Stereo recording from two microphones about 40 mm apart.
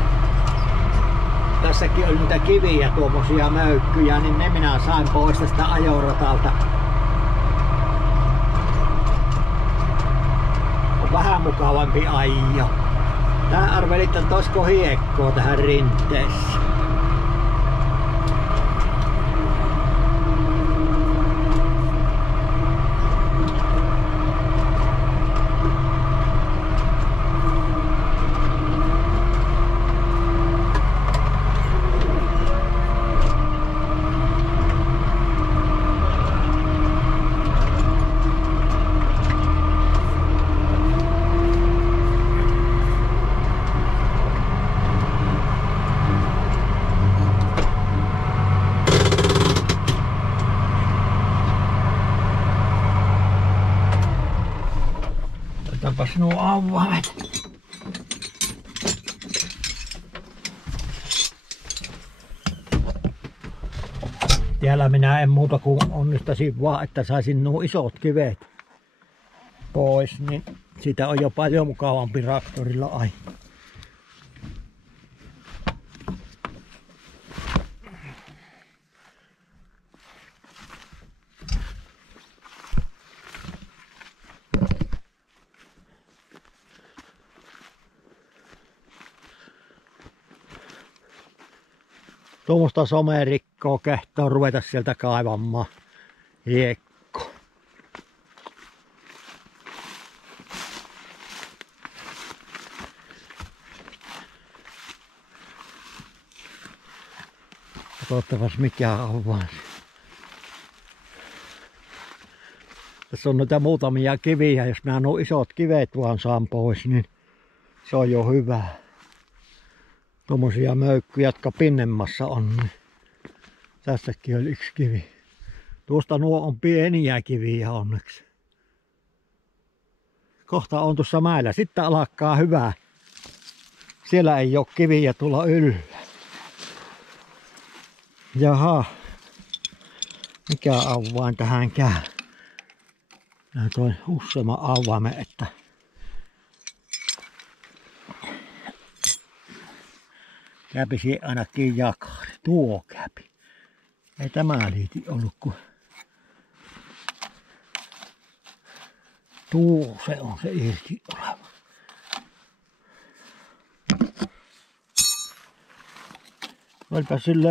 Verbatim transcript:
Tässäkin oli niitä kiviä, tuommoisia möykkyjä, niin ne minä sain pois tästä ajoratalta. On vähän mukavampi ajo. Tää arvelin, että olisiko hiekkoa tähän rinteessä. Otetaanpas nuo avaimet. Täällä minä en muuta kuin onnistaisin vaan, että saisin nuo isot kivet pois, niin siitä on jo paljon mukavampi traktorilla ajaa. Tuommoista somerikkoa kehtoo ruveta sieltä kaivamaan hiekkoa. Katsottapas mikä on vaan. Tässä on noita muutamia kiviä, jos mä nuo isot kivet vaan saan pois, niin se on jo hyvä. Tuommoisia möykkyjä, jotka pinnemmassa on. Niin tässäkin oli yksi kivi. Tuosta nuo on pieniä kiviä onneksi. Kohta on tuossa mäellä. Sitten alkaa hyvä. Siellä ei ole kiviä tulla yllä. Jaha. Mikä avain tähän käy? Mä toin useamman avaimen, että käpisi ainakin jakaa. Tuo käpi. Ei tämä liiti ollut kuin tuo se on se irti oleva. Olipa sillä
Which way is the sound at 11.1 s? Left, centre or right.
Right.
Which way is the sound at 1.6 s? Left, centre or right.
Right.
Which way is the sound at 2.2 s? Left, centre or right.
Right.